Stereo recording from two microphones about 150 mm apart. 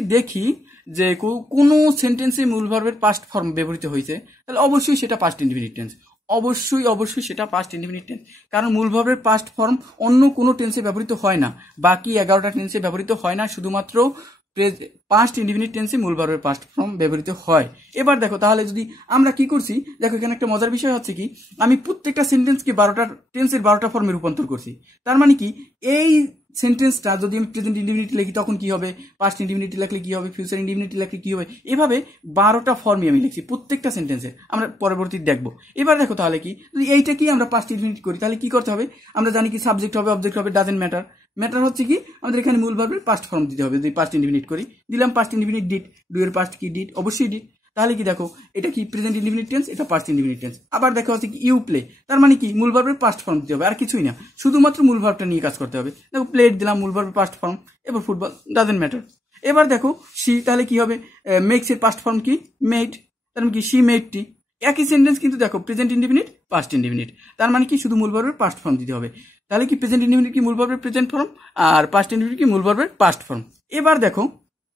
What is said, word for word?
দেখি যে কোনো সেন্টেন্সে মূল ভার্বের পাস্ট ফর্ম ব্যবহৃত হয়েছে, তাহলে অবশ্যই সেটা পাস্ট ইনডিফিনিট টেন্স, অবশ্যই অবশ্যই সেটা পাস্ট ইনডিফিনিট টেন্স। কারণ মূল ভার্বের পাস্ট ফর্ম অন্য কোনো টেন্সে ব্যবহৃত হয় না, বাকি এগারোটা টেন্সে ব্যবহৃত হয় না, শুধুমাত্র পাস্ট ইনডিফিনিট টেন্সে মূল ভার্বের পাস্ট ফর্ম ব্যবহৃত হয়। এবার দেখো তাহলে যদি আমরা কি করছি, দেখো এখানে একটা মজার বিষয় হচ্ছে কি, আমি প্রত্যেকটা সেন্টেন্সকে বারোটা টেন্সের বারোটা ফর্মে রূপান্তর করছি। তার মানে কি, এই সেন্টেন্সটা যদি আমি প্রেজেন্ট ইনডিফিনিট লিখি তখন কি হবে, পাস্ট ইনডিফিনিট লিখলে কি হবে, ফিউচার ইনডিফিনিট লিখলে কি হবে, এভাবে বারোটা ফর্মে আমি লিখছি প্রত্যেকটা সেন্টেন্সে, আমরা পরবর্তী দেখবো। এবার দেখো তাহলে কি, যদি এইটাকেই আমরা পাস্ট ইনডিফিনিট করি তাহলে কি করতে হবে, আমরা জানি কি সাবজেক্ট হবে, অবজেক্ট হবে, ডাজেন্ট ম্যাটার। ম্যাটার হচ্ছে কি, আমাদের এখানে মূল ভার্বের পাস্ট ফর্ম দিতে হবে। যদি পাস্ট ইনডিফিনিট করি, দিলাম পাস্ট ইনডিফিনিট ডিড, ডু এর পাস্ট কি ডিড, অবশ্যই ডিড। তাহলে কি দেখো এটা কি প্রেজেন্ট ইনডিফিনিট টেন্স, এটা পাস্ট ইনডিফিনিট টেন্স। আবার দেখা হচ্ছে কি ইউ প্লে, তার মানে কি মূল ভার্বের পাস্ট ফর্ম দিতে হবে, আর কিছুই না, শুধুমাত্র মূল ভার্বটা নিয়ে কাজ করতে হবে। দেখো প্লেট দিলাম, মূল ভার্বের পাস্ট ফর্ম। এবার ফুটবল, ডাজেন্ট ম্যাটার। এবার দেখো সি, তাহলে কি হবে, মেক্স এর পাস্ট ফর্ম কি মেড, তার মানে কি সি মেড টি। একই সেন্টেন্স কিন্তু দেখো প্রেজেন্ট ইনডিফিনিট পাস্ট ইনডিফিনিট, তার মানে কি শুধু মূল ভার্বের পাস্ট ফর্ম দিতে হবে। তাহলে কি প্রেজেন্ট ইনডিফিনিট কি মূল ভার্বের প্রেজেন্ট ফর্ম, আর পাস্ট ইনডিফিনিট কি মূল ভার্বের পাস্ট ফর্ম। এবার দেখো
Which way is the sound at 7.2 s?
Centre (ahead or behind).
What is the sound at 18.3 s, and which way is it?
Speech, 25° right (ahead or behind).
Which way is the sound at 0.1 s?
20° right (ahead or behind).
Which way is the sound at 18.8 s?
20° right (ahead or behind).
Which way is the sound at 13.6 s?
20° right (ahead or behind).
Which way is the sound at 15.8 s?
Centre (ahead or behind).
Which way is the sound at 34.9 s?
Centre (ahead or behind).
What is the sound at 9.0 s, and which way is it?
Speech, 20° right (ahead or behind).